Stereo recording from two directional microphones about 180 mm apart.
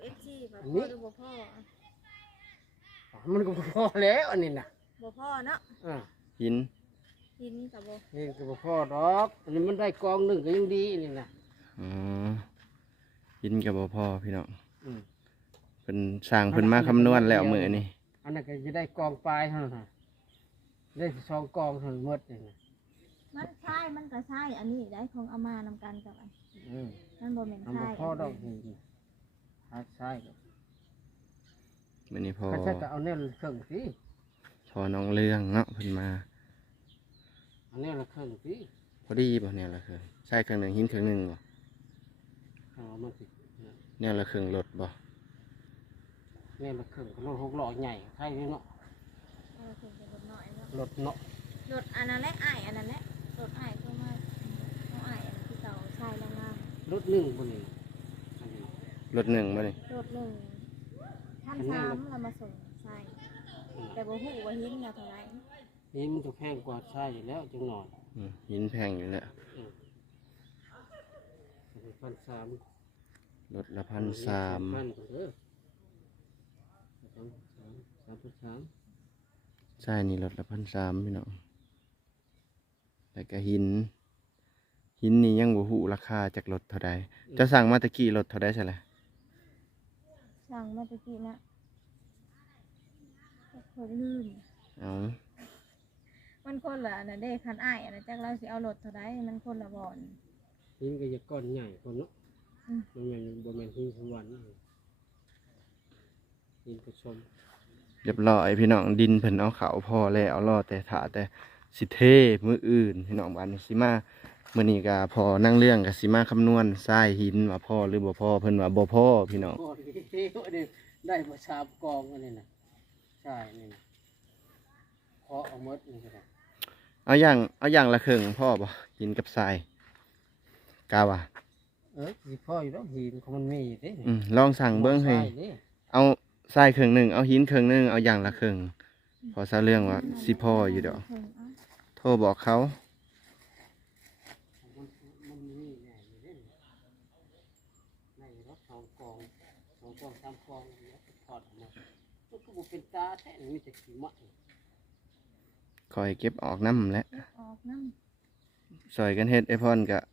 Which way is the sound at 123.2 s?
15° left (ahead or behind).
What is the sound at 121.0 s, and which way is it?
Speech, centre (ahead or behind).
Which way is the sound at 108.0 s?
15° left (ahead or behind).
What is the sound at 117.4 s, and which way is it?
Speech, 10° left (ahead or behind).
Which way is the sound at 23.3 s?
75° right (ahead or behind).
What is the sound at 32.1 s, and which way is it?
Speech, 15° left (ahead or behind).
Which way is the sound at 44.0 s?
25° left (ahead or behind).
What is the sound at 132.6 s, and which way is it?
Speech, 10° left (ahead or behind).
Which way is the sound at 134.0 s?
20° left (ahead or behind).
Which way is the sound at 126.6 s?
10° left (ahead or behind).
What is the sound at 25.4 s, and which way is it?
Speech, 65° right (ahead or behind).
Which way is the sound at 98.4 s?
10° right (ahead or behind).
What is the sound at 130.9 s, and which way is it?
Speech, 25° left (ahead or behind).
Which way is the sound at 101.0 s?
60° left (ahead or behind).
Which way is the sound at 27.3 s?
55° right (ahead or behind).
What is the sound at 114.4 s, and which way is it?
Speech, 10° left (ahead or behind).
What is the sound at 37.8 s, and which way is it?
Speech, 25° left (ahead or behind).